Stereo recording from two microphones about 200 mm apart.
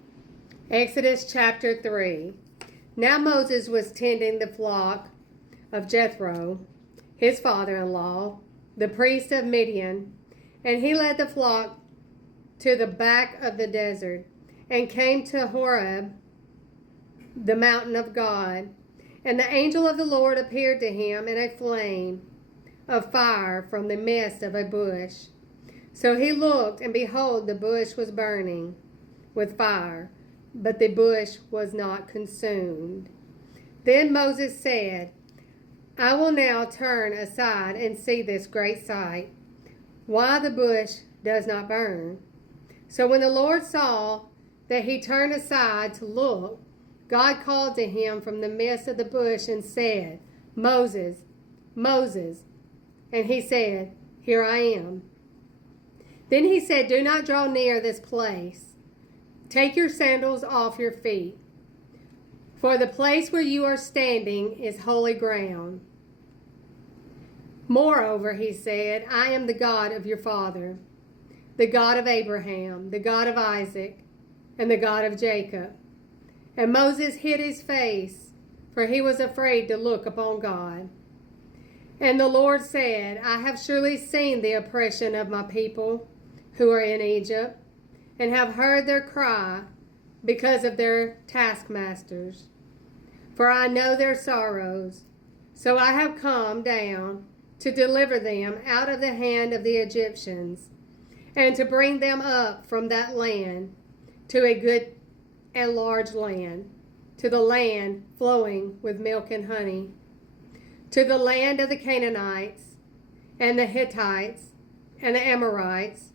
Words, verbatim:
Exodus chapter three. Now Moses was tending the flock of Jethro, his father-in-law, the priest of Midian, and he led the flock to the back of the desert and came to Horeb, the mountain of God. And the angel of the Lord appeared to him in a flame of fire from the midst of a bush. So he looked, and behold, the bush was burning with fire, but the bush was not consumed. Then Moses said, I will now turn aside and see this great sight, why the bush does not burn. So when the Lord saw that he turned aside to look, God called to him from the midst of the bush and said, Moses, Moses. And he said, Here I am. Then he said, Do not draw near this place. Take your sandals off your feet, for the place where you are standing is holy ground. Moreover, he said, I am the God of your father, the God of Abraham, the God of Isaac, and the God of Jacob. And Moses hid his face, for he was afraid to look upon God. And the Lord said, I have surely seen the oppression of my people who are in Egypt, and have heard their cry because of their taskmasters. For I know their sorrows. So I have come down to deliver them out of the hand of the Egyptians, and to bring them up from that land to a good and large land, to the land flowing with milk and honey, to the land of the Canaanites, and the Hittites, and the Amorites,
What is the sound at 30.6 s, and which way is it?
Speech, 15° left (ahead or behind).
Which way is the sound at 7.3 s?
15° left (ahead or behind).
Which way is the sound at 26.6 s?
15° left (ahead or behind).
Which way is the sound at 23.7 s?
15° left (ahead or behind).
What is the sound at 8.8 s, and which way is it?
A woman's voice, 15° left (ahead or behind).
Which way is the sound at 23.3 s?
15° left (ahead or behind).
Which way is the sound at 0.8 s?
15° left (ahead or behind).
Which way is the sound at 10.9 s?
15° left (ahead or behind).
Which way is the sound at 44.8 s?
15° left (ahead or behind).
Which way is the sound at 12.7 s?
15° left (ahead or behind).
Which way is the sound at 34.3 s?
15° left (ahead or behind).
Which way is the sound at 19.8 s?
15° left (ahead or behind).